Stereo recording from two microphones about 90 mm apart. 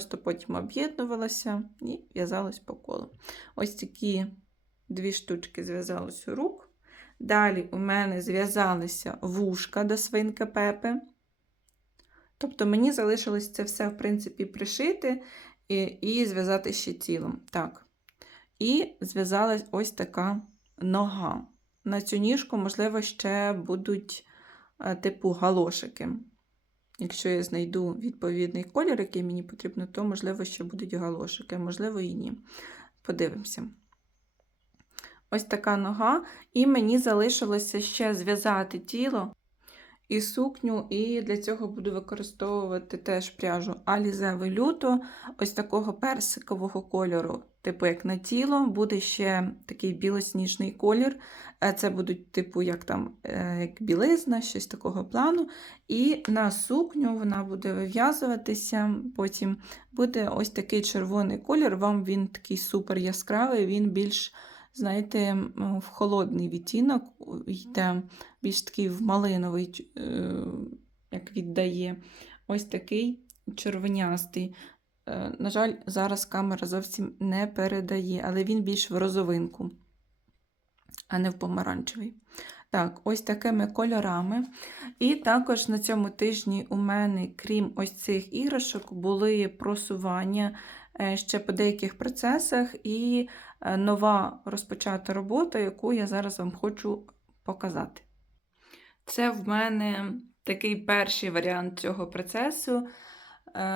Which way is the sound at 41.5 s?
55° right (ahead or behind).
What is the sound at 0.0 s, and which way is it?
Speech, 30° right (ahead or behind).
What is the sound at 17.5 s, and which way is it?
Speech, 35° right (ahead or behind).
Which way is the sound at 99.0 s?
10° left (ahead or behind).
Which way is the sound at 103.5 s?
55° left (ahead or behind).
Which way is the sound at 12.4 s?
25° right (ahead or behind).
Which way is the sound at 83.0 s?
30° right (ahead or behind).